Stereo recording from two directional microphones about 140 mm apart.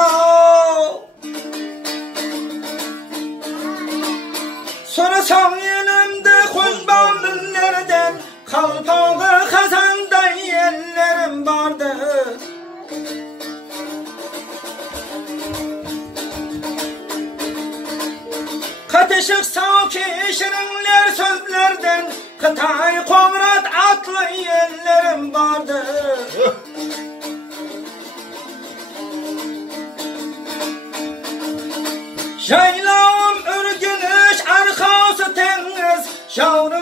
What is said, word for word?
Sonra sağ yerimde koşbanın nereden kalpağı kazanda yerlerim vardı. Katışık savki şirinler sözlerden Kıtay Komrat atlı yerlerim vardı. Yaylam örgünüş arkası temiz, şavrı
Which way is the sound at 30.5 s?
5° left (ahead or behind).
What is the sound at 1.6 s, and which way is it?
Music, 10° left (ahead or behind).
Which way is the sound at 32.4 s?
5° left (ahead or behind).